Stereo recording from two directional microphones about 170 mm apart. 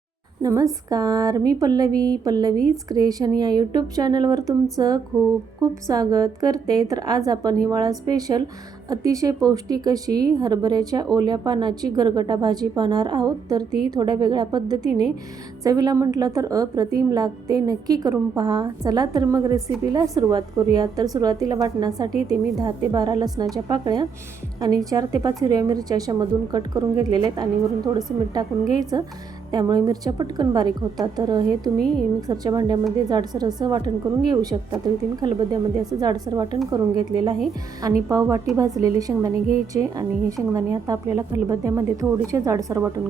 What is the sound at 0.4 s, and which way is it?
A woman's voice, 20° right (ahead or behind).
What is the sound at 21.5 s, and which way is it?
A woman's voice, 25° right (ahead or behind).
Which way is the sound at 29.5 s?
25° right (ahead or behind).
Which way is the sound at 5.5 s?
20° right (ahead or behind).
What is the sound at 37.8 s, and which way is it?
A woman's voice, 20° right (ahead or behind).